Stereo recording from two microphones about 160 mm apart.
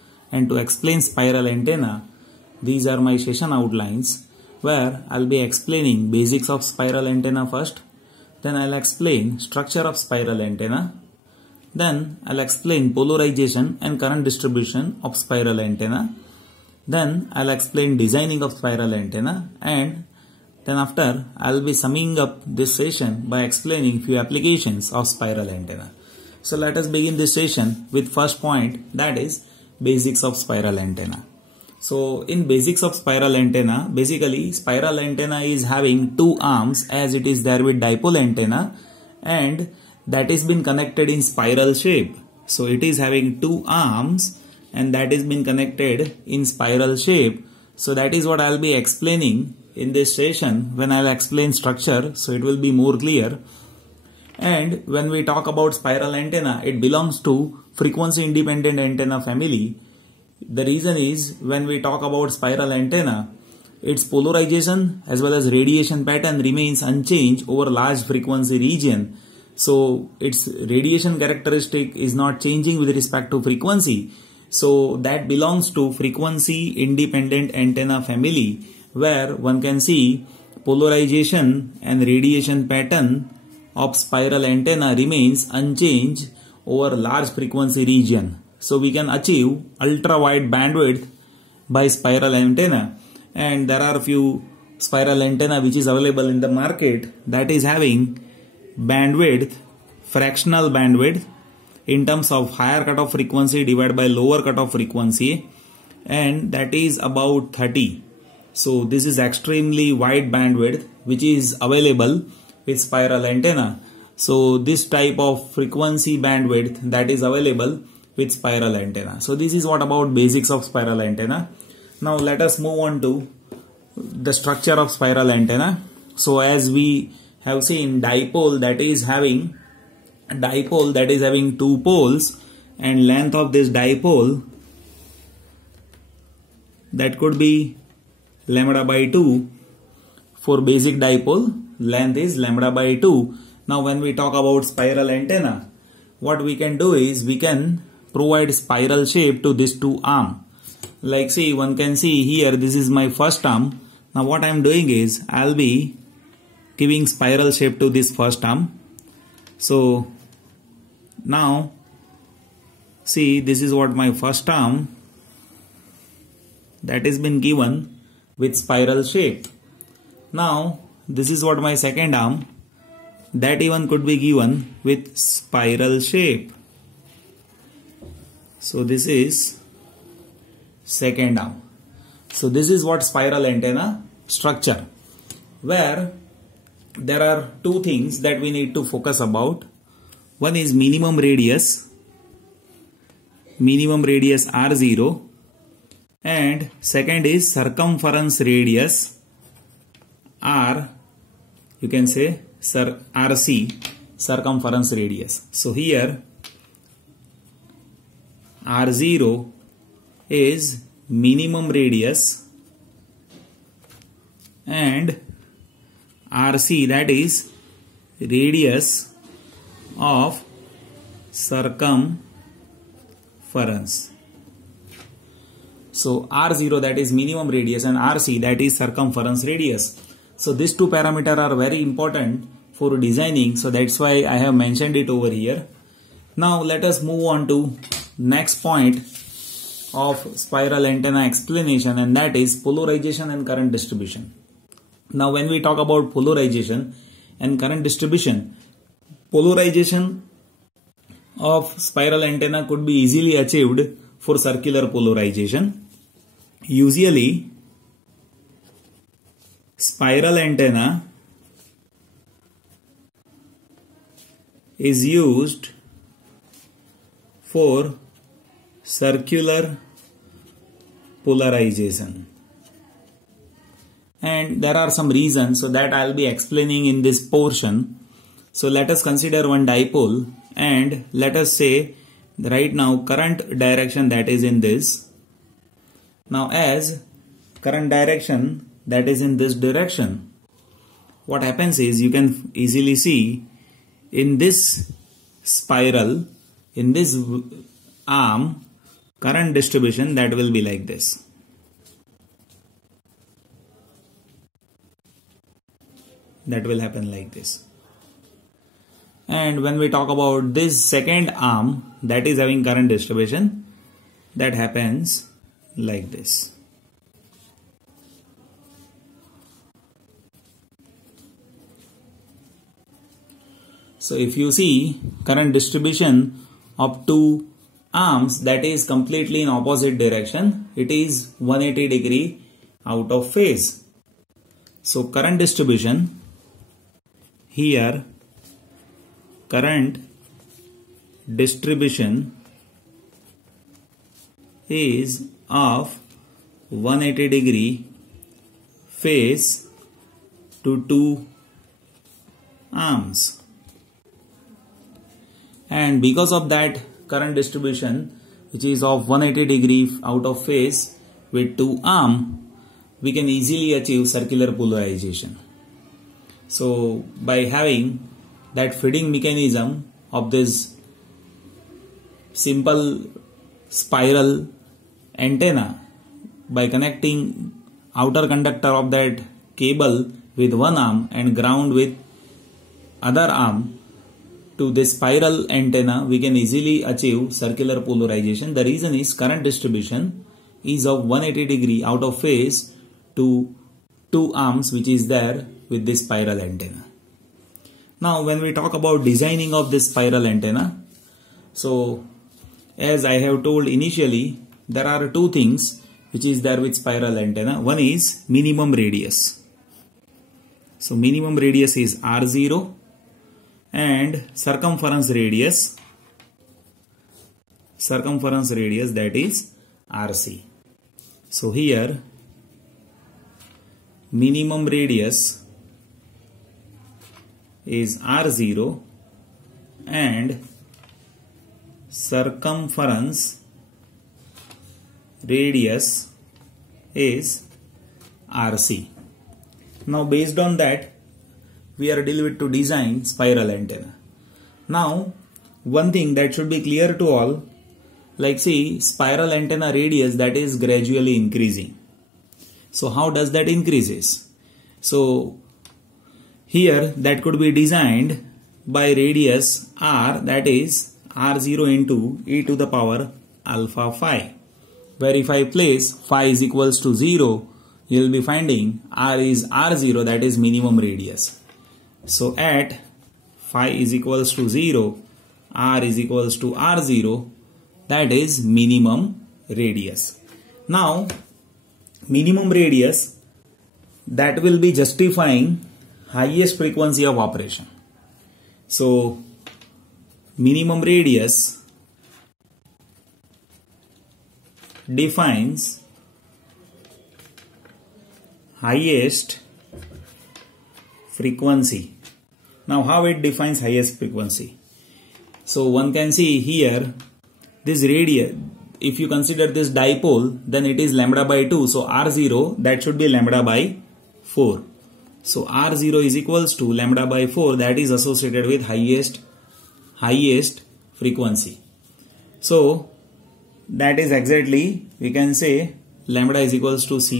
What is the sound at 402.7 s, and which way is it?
Speech, 45° left (ahead or behind).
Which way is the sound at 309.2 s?
35° left (ahead or behind).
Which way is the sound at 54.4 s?
30° left (ahead or behind).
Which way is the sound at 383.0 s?
35° left (ahead or behind).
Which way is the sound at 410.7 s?
60° left (ahead or behind).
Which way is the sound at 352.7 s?
50° left (ahead or behind).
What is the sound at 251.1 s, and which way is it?
Speech, 40° left (ahead or behind).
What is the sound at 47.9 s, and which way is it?
Speech, 35° left (ahead or behind).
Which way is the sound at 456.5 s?
50° left (ahead or behind).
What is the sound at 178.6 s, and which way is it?
Speech, 55° left (ahead or behind).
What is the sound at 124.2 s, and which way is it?
Speech, 30° left (ahead or behind).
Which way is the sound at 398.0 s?
40° left (ahead or behind).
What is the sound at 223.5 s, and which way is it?
Speech, 55° left (ahead or behind).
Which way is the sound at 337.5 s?
55° left (ahead or behind).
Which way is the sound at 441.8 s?
25° left (ahead or behind).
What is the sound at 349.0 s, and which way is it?
Speech, 50° left (ahead or behind).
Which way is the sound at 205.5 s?
55° left (ahead or behind).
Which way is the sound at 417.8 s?
55° left (ahead or behind).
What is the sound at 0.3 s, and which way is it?
A man's voice, 35° left (ahead or behind).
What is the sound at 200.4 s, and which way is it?
Speech, 55° left (ahead or behind).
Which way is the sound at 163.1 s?
55° left (ahead or behind).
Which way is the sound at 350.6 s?
55° left (ahead or behind).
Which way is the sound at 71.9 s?
30° left (ahead or behind).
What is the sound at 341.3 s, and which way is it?
Speech, 50° left (ahead or behind).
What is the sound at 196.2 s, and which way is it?
Speech, 50° left (ahead or behind).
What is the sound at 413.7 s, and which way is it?
Speech, 45° left (ahead or behind).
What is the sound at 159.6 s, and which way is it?
Speech, 55° left (ahead or behind).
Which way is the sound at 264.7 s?
55° left (ahead or behind).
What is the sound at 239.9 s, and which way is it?
A man's voice, 30° left (ahead or behind).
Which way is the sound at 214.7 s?
45° left (ahead or behind).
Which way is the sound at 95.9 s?
35° left (ahead or behind).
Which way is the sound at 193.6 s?
60° left (ahead or behind).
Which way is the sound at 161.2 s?
60° left (ahead or behind).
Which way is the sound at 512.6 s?
55° left (ahead or behind).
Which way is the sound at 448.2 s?
40° left (ahead or behind).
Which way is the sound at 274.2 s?
35° left (ahead or behind).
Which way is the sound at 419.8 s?
40° left (ahead or behind).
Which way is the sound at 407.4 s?
45° left (ahead or behind).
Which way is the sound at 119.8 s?
35° left (ahead or behind).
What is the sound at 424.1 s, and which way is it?
Speech, 55° left (ahead or behind).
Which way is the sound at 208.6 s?
55° left (ahead or behind).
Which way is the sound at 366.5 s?
40° left (ahead or behind).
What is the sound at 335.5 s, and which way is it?
Speech, 45° left (ahead or behind).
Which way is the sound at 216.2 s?
55° left (ahead or behind).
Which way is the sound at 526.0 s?
45° left (ahead or behind).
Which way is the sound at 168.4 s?
35° left (ahead or behind).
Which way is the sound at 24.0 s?
30° left (ahead or behind).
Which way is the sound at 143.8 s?
40° left (ahead or behind).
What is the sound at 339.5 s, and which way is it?
Speech, 50° left (ahead or behind).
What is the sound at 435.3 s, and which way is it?
Speech, 55° left (ahead or behind).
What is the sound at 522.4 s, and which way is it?
Speech, 50° left (ahead or behind).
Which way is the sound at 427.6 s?
55° left (ahead or behind).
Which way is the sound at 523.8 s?
55° left (ahead or behind).